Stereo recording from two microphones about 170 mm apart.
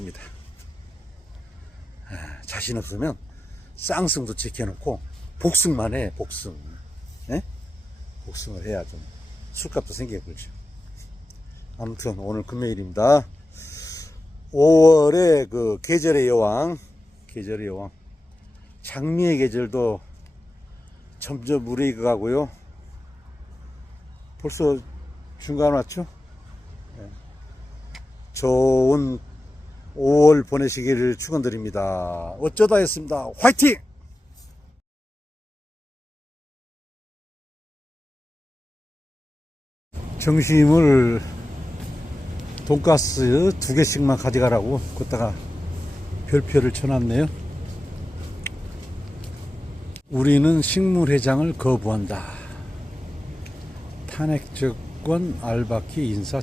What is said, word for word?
입니다. 아, 자신 없으면 쌍승도 지켜놓고 복승만 해. 복승. 네? 복승을 해야 좀 술값도 생겨버리죠. 아무튼 오늘 금요일입니다. 오월의 그 계절의 여왕, 계절의 여왕, 장미의 계절도 점점 무르익어 가고요. 벌써 중간 왔죠? 네. 좋은 오월 보내시기를 축원드립니다. 어쩌다 했습니다. 화이팅! 점심을 돈가스 두 개씩만 가져가라고 그다가 별표를 쳐놨네요. 우리는 식물회장을 거부한다. 탄핵정권 알박기 인사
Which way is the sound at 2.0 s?
10° left (ahead or behind).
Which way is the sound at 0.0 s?
10° left (ahead or behind).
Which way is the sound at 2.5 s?
10° left (ahead or behind).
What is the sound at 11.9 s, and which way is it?
Speech, 20° left (ahead or behind).